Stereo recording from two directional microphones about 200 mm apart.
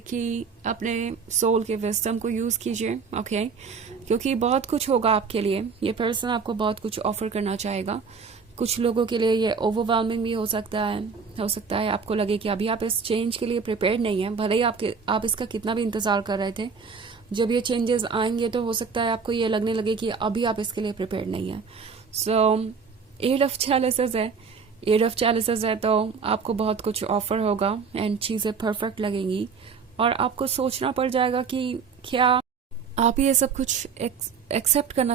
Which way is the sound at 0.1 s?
40° right (ahead or behind).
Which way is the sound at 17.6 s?
25° right (ahead or behind).